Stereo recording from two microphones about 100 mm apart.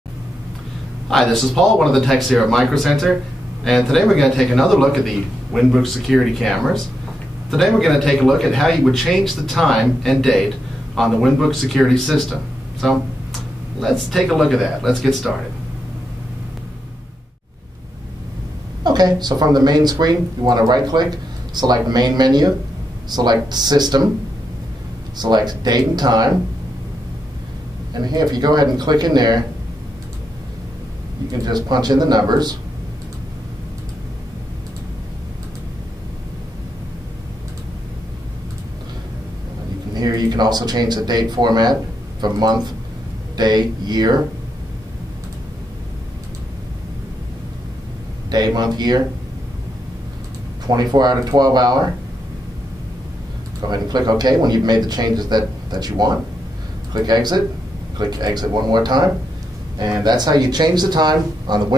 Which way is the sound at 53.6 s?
45° right (ahead or behind).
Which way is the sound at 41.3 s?
45° right (ahead or behind).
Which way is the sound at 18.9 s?
45° right (ahead or behind).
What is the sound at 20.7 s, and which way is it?
Speech, 45° right (ahead or behind).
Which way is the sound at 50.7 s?
40° right (ahead or behind).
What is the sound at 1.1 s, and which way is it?
A man's voice, centre (ahead or behind).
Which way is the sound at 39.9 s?
40° right (ahead or behind).